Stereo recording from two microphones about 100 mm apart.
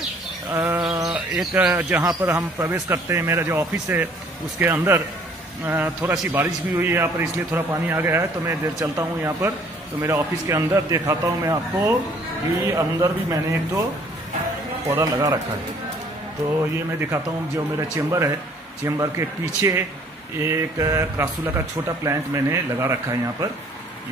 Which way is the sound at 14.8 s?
25° right (ahead or behind).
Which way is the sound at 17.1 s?
30° right (ahead or behind).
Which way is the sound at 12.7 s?
35° right (ahead or behind).